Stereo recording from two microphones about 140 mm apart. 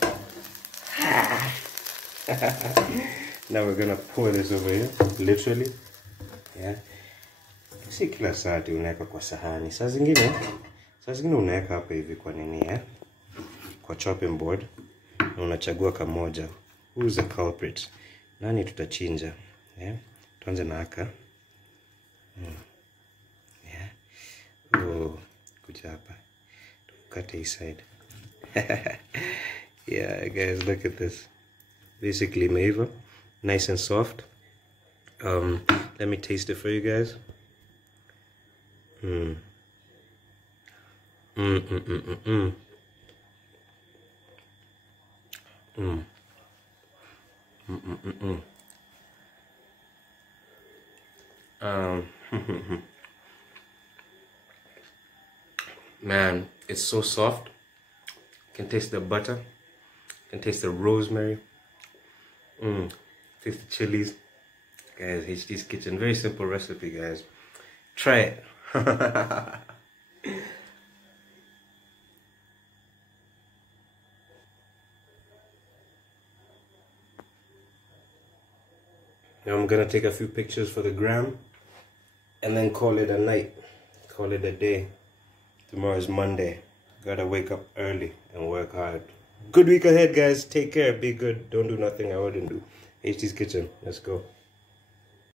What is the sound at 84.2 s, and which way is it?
Speech, 15° right (ahead or behind).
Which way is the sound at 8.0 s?
20° right (ahead or behind).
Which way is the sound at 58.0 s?
10° left (ahead or behind).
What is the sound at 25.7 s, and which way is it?
Speech, 5° left (ahead or behind).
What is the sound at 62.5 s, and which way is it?
Speech, 10° left (ahead or behind).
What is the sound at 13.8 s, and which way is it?
Speech, centre (ahead or behind).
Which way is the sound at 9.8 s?
30° right (ahead or behind).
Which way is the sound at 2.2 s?
10° right (ahead or behind).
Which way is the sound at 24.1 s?
5° left (ahead or behind).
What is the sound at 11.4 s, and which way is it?
Stir, 15° right (ahead or behind).